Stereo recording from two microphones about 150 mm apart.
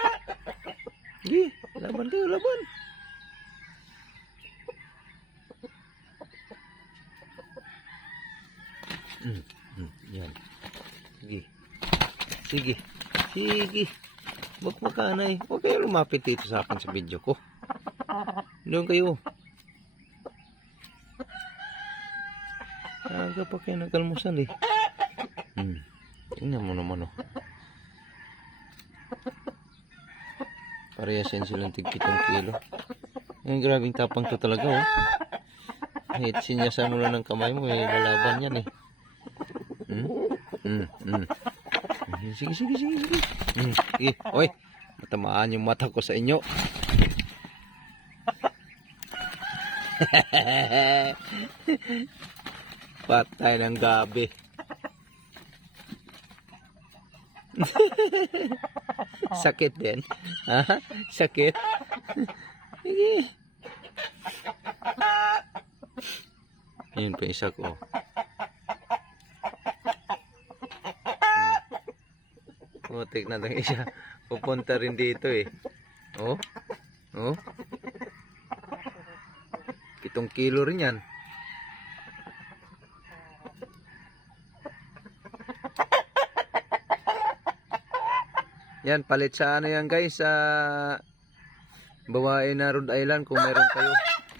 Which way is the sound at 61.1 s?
45° right (ahead or behind).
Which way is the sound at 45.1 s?
50° right (ahead or behind).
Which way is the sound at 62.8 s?
35° right (ahead or behind).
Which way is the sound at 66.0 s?
50° right (ahead or behind).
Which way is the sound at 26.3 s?
30° right (ahead or behind).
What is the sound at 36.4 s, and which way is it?
Speech, 35° right (ahead or behind).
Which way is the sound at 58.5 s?
10° right (ahead or behind).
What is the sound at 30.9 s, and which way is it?
Speech, 40° right (ahead or behind).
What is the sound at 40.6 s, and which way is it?
Speech, 35° right (ahead or behind).